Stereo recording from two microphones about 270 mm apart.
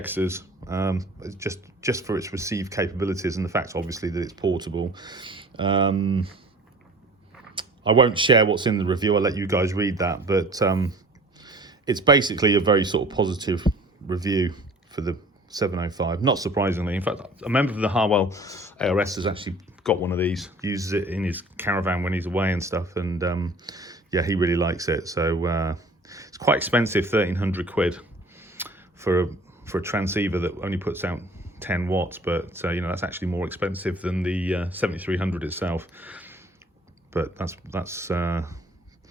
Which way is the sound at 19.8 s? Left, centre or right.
Centre.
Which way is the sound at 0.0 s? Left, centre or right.
Centre.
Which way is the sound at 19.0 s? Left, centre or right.
Centre.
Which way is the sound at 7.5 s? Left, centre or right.
Centre.